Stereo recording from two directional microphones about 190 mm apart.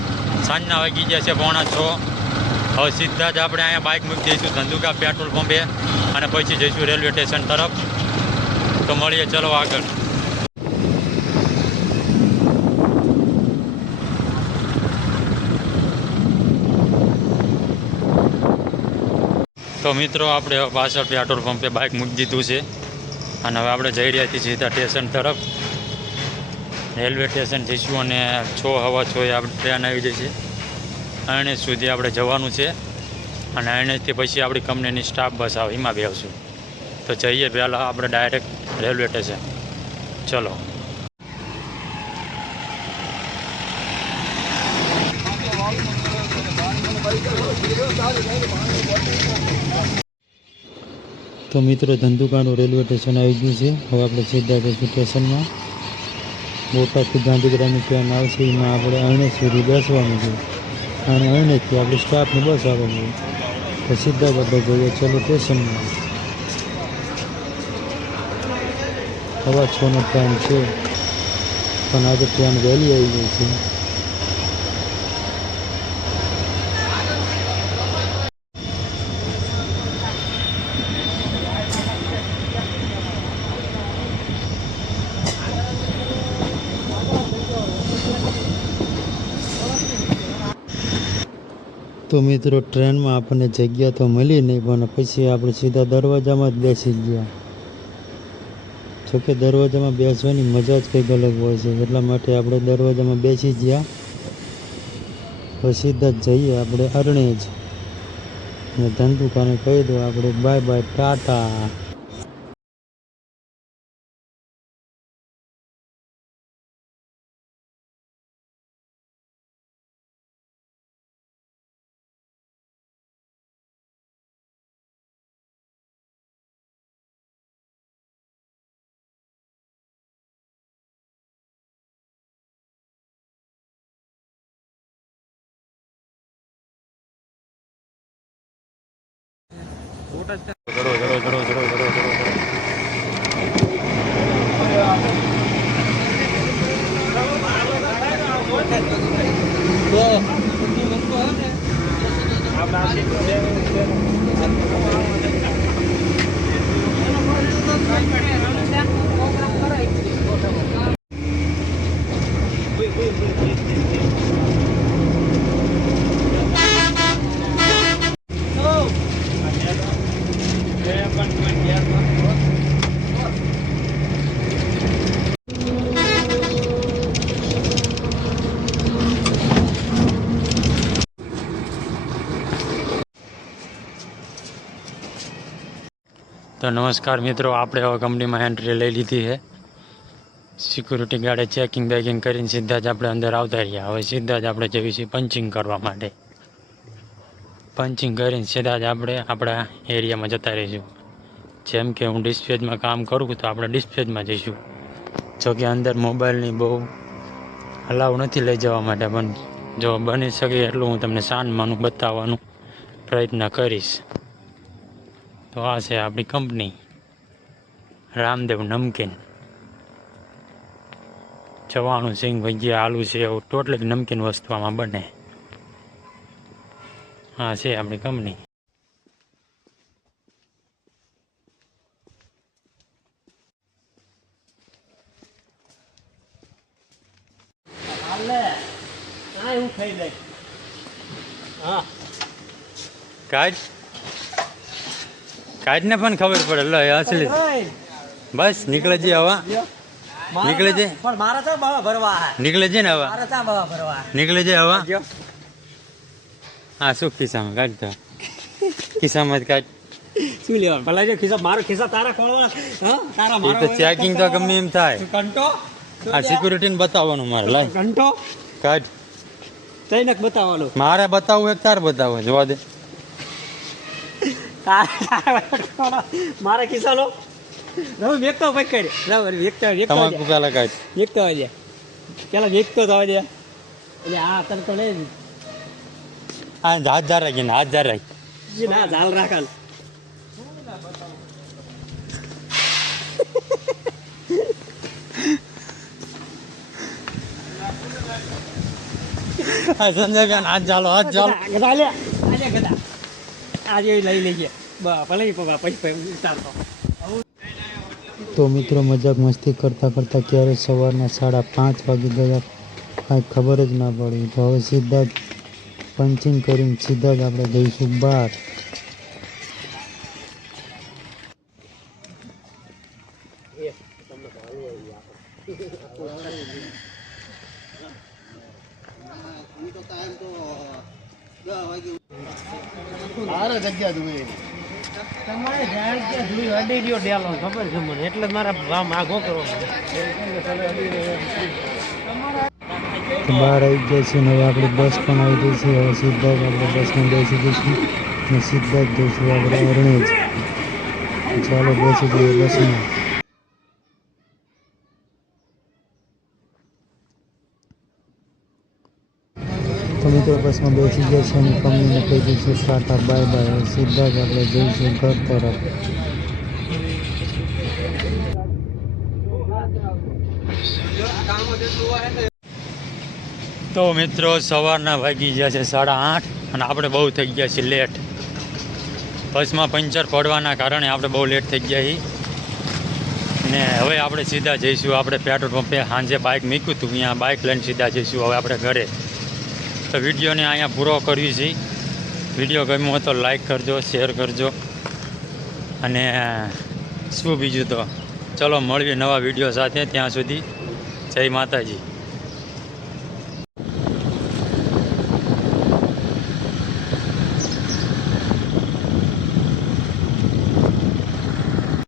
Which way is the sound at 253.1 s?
15° right (ahead or behind).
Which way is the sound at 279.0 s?
20° right (ahead or behind).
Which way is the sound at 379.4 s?
5° right (ahead or behind).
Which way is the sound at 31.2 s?
Centre (ahead or behind).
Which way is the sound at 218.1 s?
Centre (ahead or behind).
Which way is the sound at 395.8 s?
10° right (ahead or behind).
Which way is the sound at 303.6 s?
70° right (ahead or behind).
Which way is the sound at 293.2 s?
15° right (ahead or behind).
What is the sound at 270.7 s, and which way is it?
Speech, 15° right (ahead or behind).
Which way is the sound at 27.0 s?
10° right (ahead or behind).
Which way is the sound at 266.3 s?
15° right (ahead or behind).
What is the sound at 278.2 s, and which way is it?
Speech, centre (ahead or behind).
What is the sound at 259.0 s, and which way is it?
Speech, 10° right (ahead or behind).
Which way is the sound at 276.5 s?
15° right (ahead or behind).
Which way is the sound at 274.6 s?
10° right (ahead or behind).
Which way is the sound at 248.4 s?
10° right (ahead or behind).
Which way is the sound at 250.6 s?
10° right (ahead or behind).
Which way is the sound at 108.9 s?
25° left (ahead or behind).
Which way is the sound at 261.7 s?
35° right (ahead or behind).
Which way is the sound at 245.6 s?
5° right (ahead or behind).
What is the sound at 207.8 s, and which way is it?
A man's voice, 10° left (ahead or behind).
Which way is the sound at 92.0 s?
40° left (ahead or behind).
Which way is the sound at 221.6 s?
10° right (ahead or behind).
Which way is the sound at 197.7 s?
5° left (ahead or behind).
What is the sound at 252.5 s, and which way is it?
A man's voice, 5° right (ahead or behind).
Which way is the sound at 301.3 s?
35° right (ahead or behind).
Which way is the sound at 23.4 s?
Centre (ahead or behind).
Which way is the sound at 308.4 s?
30° left (ahead or behind).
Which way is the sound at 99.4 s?
35° left (ahead or behind).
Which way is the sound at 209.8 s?
5° right (ahead or behind).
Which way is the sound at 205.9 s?
10° left (ahead or behind).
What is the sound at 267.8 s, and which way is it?
A man's voice, 40° right (ahead or behind).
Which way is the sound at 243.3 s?
5° right (ahead or behind).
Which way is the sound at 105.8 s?
25° left (ahead or behind).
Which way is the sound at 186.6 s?
Centre (ahead or behind).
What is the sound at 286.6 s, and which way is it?
A man's voice, 20° right (ahead or behind).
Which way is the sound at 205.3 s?
5° left (ahead or behind).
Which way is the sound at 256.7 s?
10° right (ahead or behind).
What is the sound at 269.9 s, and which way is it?
A man's voice, 35° right (ahead or behind).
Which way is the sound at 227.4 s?
5° right (ahead or behind).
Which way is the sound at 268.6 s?
15° right (ahead or behind).